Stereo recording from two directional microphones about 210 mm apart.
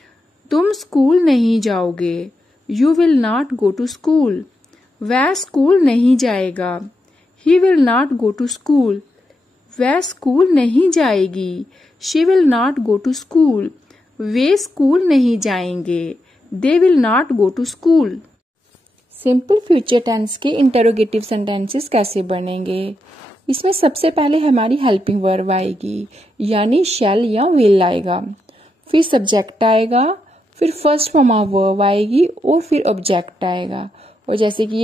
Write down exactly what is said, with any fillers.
तुम स्कूल नहीं जाओगे, you will not go to school. वह स्कूल नहीं जाएगा, he will not go to school. वह स्कूल नहीं जाएगी, she will not go to school. Way school नहीं जाएंगे, they will not go to school. Simple future tense के interrogative sentences कैसे बनेंगे? इसमें सबसे पहले हमारी हेल्पिंग वर्ब आएगी, यानी शैल या विल आएगा, फिर सब्जेक्ट आएगा, फिर फर्स्ट फॉर्म ऑफ वर्ब आएगी और फिर ऑब्जेक्ट आएगा। और जैसे कि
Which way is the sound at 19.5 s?
25° right (ahead or behind).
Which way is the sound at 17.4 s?
Centre (ahead or behind).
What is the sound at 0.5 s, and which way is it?
Speech, centre (ahead or behind).